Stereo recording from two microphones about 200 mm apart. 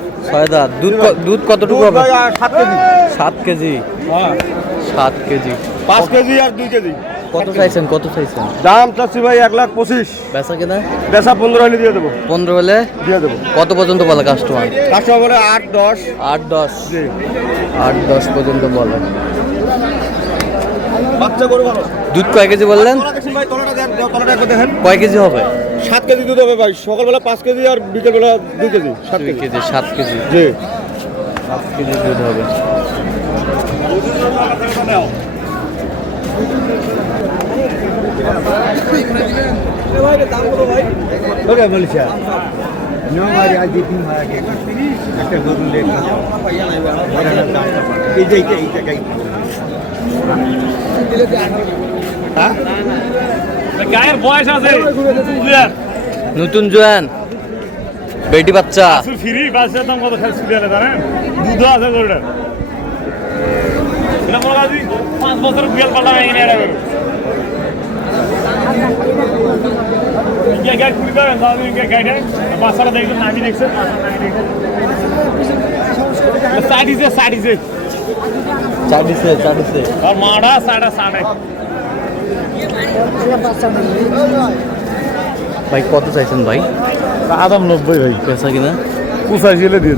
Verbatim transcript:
ছয় দাঁত। দুধ দুধ কতটুকু হবে? সাত কেজি। সাত কেজি সাত কেজি পাঁচ কেজি আর দুই কেজি। কত চাইছেন? কত চাইছেন? দাম চাচ্ছি ভাই এক লাখ পঁচিশ। বেচা কিনা? বেচা পনেরো হলে দিয়ে দেবো। পনেরো হলে দিয়ে দেবো। কত পর্যন্ত বলে কাস্টমার? কাস্টমার বলে আট দশ। আট দশ আট দশ পর্যন্ত বলে। বাচ্চা গরু ভালো। দুধ কয় কেজি বললেন? কয় কেজি হবে? সাত কেজি দুধ হবে ভাই। সকালবেলা পাঁচ কেজি আর বিকেলবেলা দুই কেজি। সাত কেজি সাত কেজি জি সাত কেজি দুধ হবে। গায়ের বয়স আছে নতুন জোয়ান বেটি বাচ্চা ফ্রি বাচ্চার দাম কত খাইছি জানেন? দুধ আছে গরুটা এটা বলা দি পাঁচ বছর বিয়াল পাল্টা ভেঙে নিয়ে যাবে। গাড়ি কুড়ি দেবেন গাড়িটা বাচ্চারা দেখবেন নামি দেখছে সাইডিসে সাইডিসে চাডিসে চাডিসে আর মাড়া সাড়ে সাড়ে। ভাই কত চাইছেন ভাই? আদাম নব্বই ভাই। পেশা কিনা? পুষা গেলে দিয়ে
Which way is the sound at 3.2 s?
10° left (ahead or behind).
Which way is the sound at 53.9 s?
30° left (ahead or behind).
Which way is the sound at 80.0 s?
40° left (ahead or behind).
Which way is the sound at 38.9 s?
50° right (ahead or behind).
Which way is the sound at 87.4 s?
20° left (ahead or behind).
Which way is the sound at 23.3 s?
35° right (ahead or behind).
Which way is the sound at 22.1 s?
5° left (ahead or behind).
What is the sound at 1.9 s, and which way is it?
A man's voice, 15° right (ahead or behind).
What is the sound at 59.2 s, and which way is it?
A man's voice, 45° left (ahead or behind).